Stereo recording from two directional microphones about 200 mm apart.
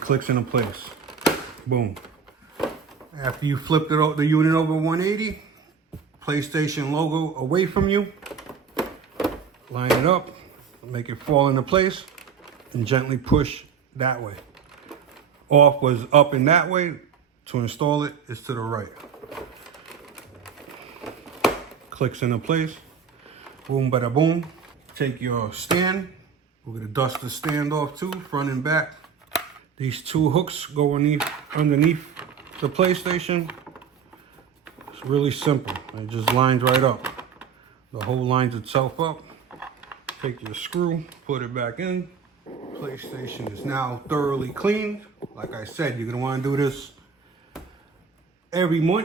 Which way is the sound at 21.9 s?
35° right (ahead or behind).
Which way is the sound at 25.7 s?
20° right (ahead or behind).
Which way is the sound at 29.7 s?
30° right (ahead or behind).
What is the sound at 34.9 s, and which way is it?
Speech, 30° right (ahead or behind).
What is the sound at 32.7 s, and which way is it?
Speech, 30° right (ahead or behind).